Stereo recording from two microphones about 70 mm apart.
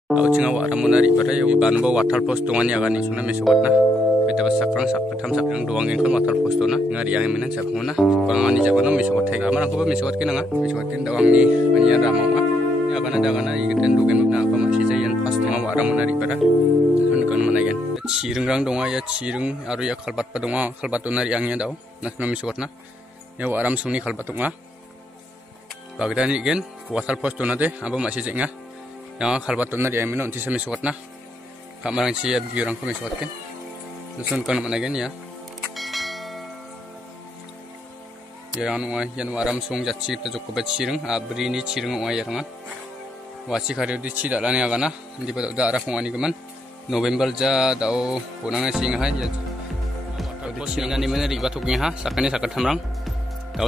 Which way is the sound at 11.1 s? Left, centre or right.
Centre.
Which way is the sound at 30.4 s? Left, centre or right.
Centre.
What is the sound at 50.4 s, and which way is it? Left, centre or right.
A man's voice, centre.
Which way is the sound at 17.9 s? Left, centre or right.
Centre.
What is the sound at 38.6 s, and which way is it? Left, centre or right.
A man's voice, centre.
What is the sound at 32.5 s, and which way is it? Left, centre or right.
Speech, centre.